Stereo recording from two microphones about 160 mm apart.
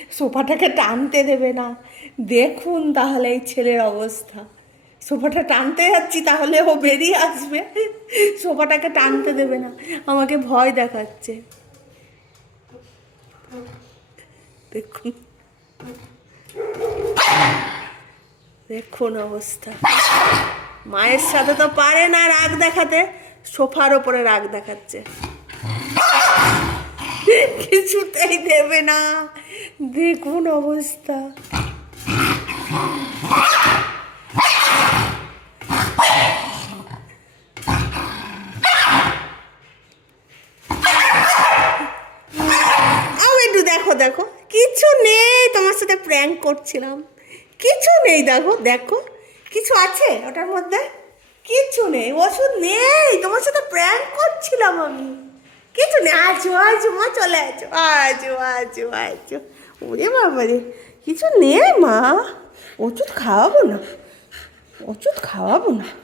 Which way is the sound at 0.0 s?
45° right (ahead or behind).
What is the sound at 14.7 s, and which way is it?
Speech, 45° right (ahead or behind).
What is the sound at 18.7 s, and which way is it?
A woman's voice, 45° right (ahead or behind).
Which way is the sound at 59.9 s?
25° left (ahead or behind).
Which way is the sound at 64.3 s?
20° right (ahead or behind).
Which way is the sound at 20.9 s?
50° right (ahead or behind).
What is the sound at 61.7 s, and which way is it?
A woman's voice, 5° right (ahead or behind).